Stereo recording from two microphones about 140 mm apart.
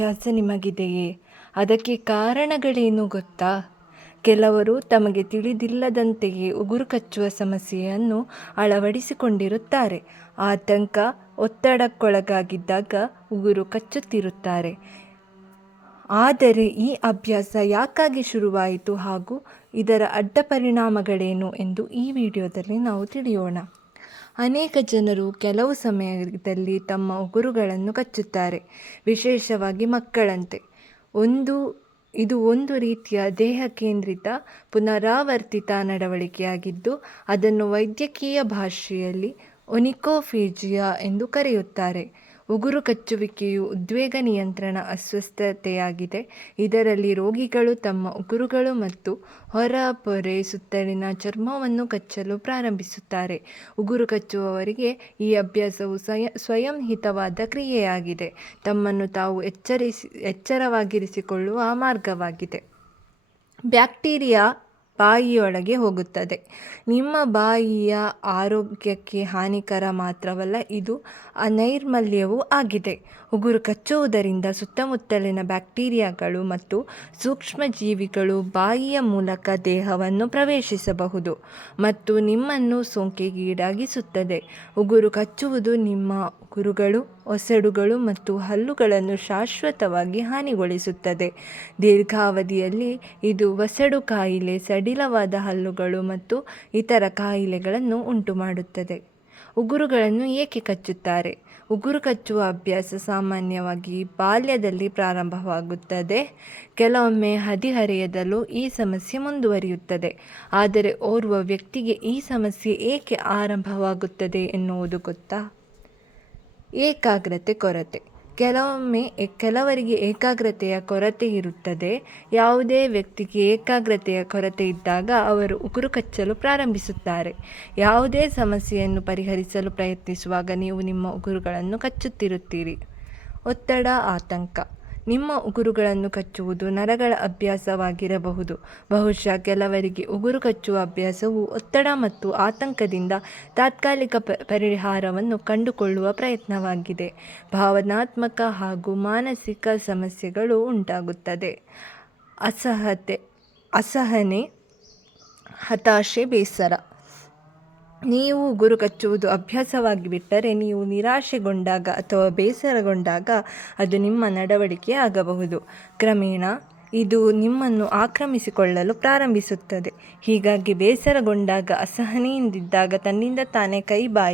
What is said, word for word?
ಅಭ್ಯಾಸ ನಿಮಗಿದೆಯೇ? ಅದಕ್ಕೆ ಕಾರಣಗಳೇನು ಗೊತ್ತಾ? ಕೆಲವರು ತಮಗೆ ತಿಳಿದಿಲ್ಲದಂತೆಯೇ ಉಗುರು ಕಚ್ಚುವ ಸಮಸ್ಯೆಯನ್ನು ಅಳವಡಿಸಿಕೊಂಡಿರುತ್ತಾರೆ. ಆತಂಕ, ಒತ್ತಡಕ್ಕೊಳಗಾಗಿದ್ದಾಗ ಉಗುರು ಕಚ್ಚುತ್ತಿರುತ್ತಾರೆ. ಆದರೆ ಈ ಅಭ್ಯಾಸ ಯಾಕಾಗಿ ಶುರುವಾಯಿತು ಹಾಗೂ ಇದರ ಅಡ್ಡ ಪರಿಣಾಮಗಳೇನು ಎಂದು ಈ ವಿಡಿಯೋದಲ್ಲಿ ನಾವು ತಿಳಿಯೋಣ. ಅನೇಕ ಜನರು ಕೆಲವು ಸಮಯದಲ್ಲಿ ತಮ್ಮ ಉಗುರುಗಳನ್ನು ಕಚ್ಚುತ್ತಾರೆ, ವಿಶೇಷವಾಗಿ ಮಕ್ಕಳಂತೆ. ಒಂದು ಇದು ಒಂದು ರೀತಿಯ ದೇಹ ಕೇಂದ್ರಿತ ಪುನರಾವರ್ತಿತ ನಡವಳಿಕೆಯಾಗಿದ್ದು, ಅದನ್ನು ವೈದ್ಯಕೀಯ ಭಾಷೆಯಲ್ಲಿ ಒನಿಕೋಫೇಜಿಯಾ ಎಂದು ಕರೆಯುತ್ತಾರೆ. ಉಗುರು ಕಚ್ಚುವಿಕೆಯು ಉದ್ವೇಗ ನಿಯಂತ್ರಣ ಅಸ್ವಸ್ಥತೆಯಾಗಿದೆ. ಇದರಲ್ಲಿ ರೋಗಿಗಳು ತಮ್ಮ ಉಗುರುಗಳು ಮತ್ತು ಹೊರ ಪೊರೆ ಸುತ್ತಲಿನ ಚರ್ಮವನ್ನು ಕಚ್ಚಲು ಪ್ರಾರಂಭಿಸುತ್ತಾರೆ. ಉಗುರು ಕಚ್ಚುವವರಿಗೆ ಈ ಅಭ್ಯಾಸವು ಸ್ವಯ ಸ್ವಯಂಹಿತವಾದ ಕ್ರಿಯೆಯಾಗಿದೆ, ತಮ್ಮನ್ನು ತಾವು ಎಚ್ಚರಿಸಿ ಎಚ್ಚರವಾಗಿರಿಸಿಕೊಳ್ಳುವ ಮಾರ್ಗವಾಗಿದೆ. ಬ್ಯಾಕ್ಟೀರಿಯಾ ಬಾಯಿಯೊಳಗೆ ಹೋಗುತ್ತದೆ. ನಿಮ್ಮ ಬಾಯಿಯ ಆರೋಗ್ಯಕ್ಕೆ ಹಾನಿಕರ ಮಾತ್ರವಲ್ಲ, ಇದು ಅನೈರ್ಮಲ್ಯವೂ ಆಗಿದೆ. ಉಗುರು ಕಚ್ಚುವುದರಿಂದ ಸುತ್ತಮುತ್ತಲಿನ ಬ್ಯಾಕ್ಟೀರಿಯಾಗಳು ಮತ್ತು ಸೂಕ್ಷ್ಮಜೀವಿಗಳು ಬಾಯಿಯ ಮೂಲಕ ದೇಹವನ್ನು ಪ್ರವೇಶಿಸಬಹುದು ಮತ್ತು ನಿಮ್ಮನ್ನು ಸೋಂಕಿಗೀಡಾಗಿಸುತ್ತದೆ. ಉಗುರು ಕಚ್ಚುವುದು ನಿಮ್ಮ ಉಗುರುಗಳು, ಒಸಡುಗಳು ಮತ್ತು ಹಲ್ಲುಗಳನ್ನು ಶಾಶ್ವತವಾಗಿ ಹಾನಿಗೊಳಿಸುತ್ತದೆ. ದೀರ್ಘಾವಧಿಯಲ್ಲಿ ಇದು ಒಸಡು ಕಾಯಿಲೆ, ಸಡಿಲವಾದ ಹಲ್ಲುಗಳು ಮತ್ತು ಇತರ ಕಾಯಿಲೆಗಳನ್ನು ಉಂಟುಮಾಡುತ್ತದೆ. ಉಗುರುಗಳನ್ನು ಏಕೆ ಕಚ್ಚುತ್ತಾರೆ? ಉಗುರು ಕಚ್ಚುವ ಅಭ್ಯಾಸ ಸಾಮಾನ್ಯವಾಗಿ ಬಾಲ್ಯದಲ್ಲಿ ಪ್ರಾರಂಭವಾಗುತ್ತದೆ. ಕೆಲವೊಮ್ಮೆ ಹದಿಹರೆಯದಲ್ಲೂ ಈ ಸಮಸ್ಯೆ ಮುಂದುವರಿಯುತ್ತದೆ. ಆದರೆ ಓರ್ವ ವ್ಯಕ್ತಿಗೆ ಈ ಸಮಸ್ಯೆ ಏಕೆ ಆರಂಭವಾಗುತ್ತದೆ ಎನ್ನುವುದು ಗೊತ್ತಾ? ಏಕಾಗ್ರತೆ ಕೊರತೆ. ಕೆಲವೊಮ್ಮೆ ಕೆಲವರಿಗೆ ಏಕಾಗ್ರತೆಯ ಕೊರತೆ ಇರುತ್ತದೆ. ಯಾವುದೇ ವ್ಯಕ್ತಿಗೆ ಏಕಾಗ್ರತೆಯ ಕೊರತೆ ಇದ್ದಾಗ ಅವರು ಉಗುರು ಕಚ್ಚಲು ಪ್ರಾರಂಭಿಸುತ್ತಾರೆ. ಯಾವುದೇ ಸಮಸ್ಯೆಯನ್ನು ಪರಿಹರಿಸಲು ಪ್ರಯತ್ನಿಸುವಾಗ ನೀವು ನಿಮ್ಮ ಉಗುರುಗಳನ್ನು ಕಚ್ಚುತ್ತಿರುತ್ತೀರಿ. ಒತ್ತಡ, ಆತಂಕ. ನಿಮ್ಮ ಉಗುರುಗಳನ್ನು ಕಚ್ಚುವುದು ನರಗಳ ಅಭ್ಯಾಸವಾಗಿರಬಹುದು. ಬಹುಶಃ ಕೆಲವರಿಗೆ ಉಗುರು ಕಚ್ಚುವ ಅಭ್ಯಾಸವು ಒತ್ತಡ ಮತ್ತು ಆತಂಕದಿಂದ ತಾತ್ಕಾಲಿಕ ಪ ಪರಿಹಾರವನ್ನು ಕಂಡುಕೊಳ್ಳುವ ಪ್ರಯತ್ನವಾಗಿದೆ. ಭಾವನಾತ್ಮಕ ಹಾಗೂ ಮಾನಸಿಕ ಸಮಸ್ಯೆಗಳು ಉಂಟಾಗುತ್ತದೆ. ಅಸಹತೆ ಅಸಹನೆ ಹತಾಶೆ, ಬೇಸರ. ನೀವು ಉಗುರು ಕಚ್ಚುವುದು ಅಭ್ಯಾಸವಾಗಿ ಬಿಟ್ಟರೆ, ನೀವು ನಿರಾಶೆಗೊಂಡಾಗ ಅಥವಾ ಬೇಸರಗೊಂಡಾಗ ಅದು ನಿಮ್ಮ ನಡವಳಿಕೆ ಆಗಬಹುದು. ಕ್ರಮೇಣ ಇದು ನಿಮ್ಮನ್ನು ಆಕ್ರಮಿಸಿಕೊಳ್ಳಲು ಪ್ರಾರಂಭಿಸುತ್ತದೆ. ಹೀಗಾಗಿ ಬೇಸರಗೊಂಡಾಗ, ಅಸಹನೆಯಿಂದಿದ್ದಾಗ ತನ್ನಿಂದ ತಾನೇ ಕೈ ಬಾಯಿ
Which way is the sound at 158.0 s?
20° right (ahead or behind).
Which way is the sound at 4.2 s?
15° right (ahead or behind).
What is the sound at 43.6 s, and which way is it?
A woman's voice, 10° right (ahead or behind).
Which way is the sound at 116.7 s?
25° right (ahead or behind).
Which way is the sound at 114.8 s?
20° right (ahead or behind).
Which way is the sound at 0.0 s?
15° right (ahead or behind).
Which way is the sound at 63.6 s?
30° right (ahead or behind).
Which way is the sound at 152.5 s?
15° right (ahead or behind).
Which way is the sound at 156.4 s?
25° right (ahead or behind).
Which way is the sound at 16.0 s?
20° right (ahead or behind).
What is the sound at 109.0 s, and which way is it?
A woman's voice, 5° right (ahead or behind).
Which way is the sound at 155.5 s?
15° right (ahead or behind).